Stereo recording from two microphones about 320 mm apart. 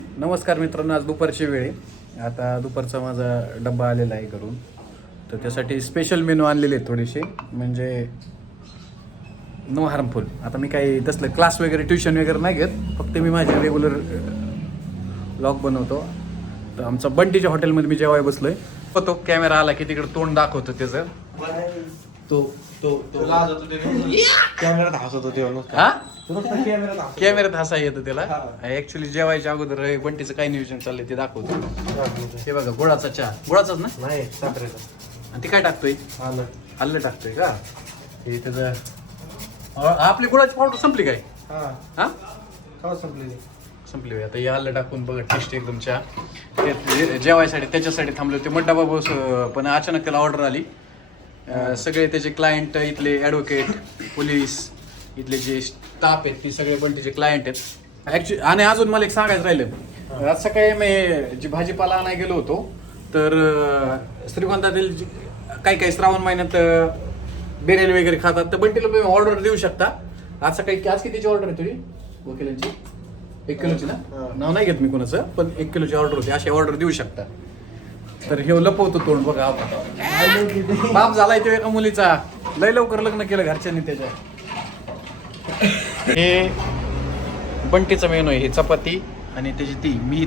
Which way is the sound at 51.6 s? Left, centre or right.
Centre.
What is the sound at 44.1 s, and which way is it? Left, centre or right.
A man's voice, centre.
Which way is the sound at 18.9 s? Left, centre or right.
Centre.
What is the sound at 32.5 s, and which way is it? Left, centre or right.
A man's voice, centre.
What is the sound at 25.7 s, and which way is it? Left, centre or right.
A man's voice, centre.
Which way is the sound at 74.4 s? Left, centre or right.
Centre.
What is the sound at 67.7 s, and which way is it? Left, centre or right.
A man's voice, centre.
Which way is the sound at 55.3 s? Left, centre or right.
Centre.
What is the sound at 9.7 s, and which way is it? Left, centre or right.
A man's voice, centre.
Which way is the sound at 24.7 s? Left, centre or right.
Right.